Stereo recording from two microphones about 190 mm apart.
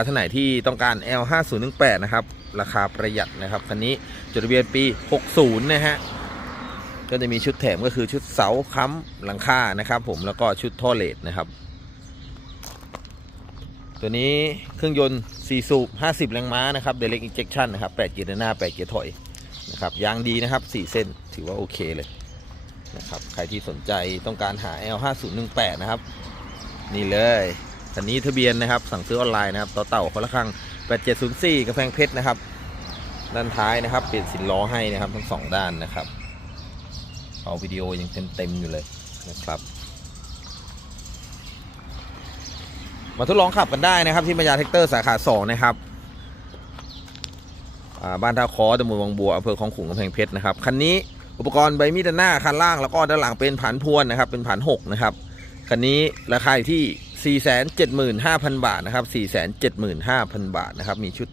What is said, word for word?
ท่านไหนที่ต้องการ แอล ห้าศูนย์หนึ่งแปด นะครับราคาประหยัดนะครับคันนี้จดทะเบียนปีหกสิบนะฮะก็จะมีชุดแถมก็คือชุดเสาค้ำหลังคานะครับผมแล้วก็ชุดท่อเลดนะครับตัวนี้เครื่องยนต์สี่สูบห้าสิบแรงม้านะครับ Direct Injection นะครับแปดเกียร์เดินหน้าแปดเกียร์ถอยนะครับยางดีนะครับสี่เส้นถือว่าโอเคเลยนะครับใครที่สนใจต้องการหา แอล ห้าศูนย์หนึ่งแปด นะครับนี่เลยคันนี้ทะเบียนนะครับสั่งซื้อออนไลน์นะครับต่อเต่าคนละครั้งแปดเจ็ดศูนย์สี่กระแพงเพชรนะครับด้านท้ายนะครับเปลี่ยนสินล้อให้นะครับทั้งสองด้านนะครับเอาวิดีโอยังเต็มๆอยู่เลยนะครับมาทดลองขับกันได้นะครับที่มายาแท็กเตอร์สาขาสองนะครับบ้านท่าคอตำบลวังบัวอำเภอคลองขุ่นกำแพงเพชรนะครับคันนี้อุปกรณ์ใบมีดด้านหน้าคันล่างแล้วก็ด้านหลังเป็นผันพวนนะครับเป็นผันหกนะครับคันนี้ราคาอยู่ที่ สี่แสนเจ็ดหมื่นห้าพัน บาทนะครับ สี่แสนเจ็ดหมื่นห้าพัน บาทนะครับมีชุด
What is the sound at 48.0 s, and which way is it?
Speech, 15° left (ahead or behind).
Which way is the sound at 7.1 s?
15° left (ahead or behind).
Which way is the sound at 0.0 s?
5° left (ahead or behind).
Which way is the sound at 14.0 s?
15° left (ahead or behind).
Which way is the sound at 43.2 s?
15° left (ahead or behind).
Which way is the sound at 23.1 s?
10° left (ahead or behind).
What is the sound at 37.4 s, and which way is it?
Speech, centre (ahead or behind).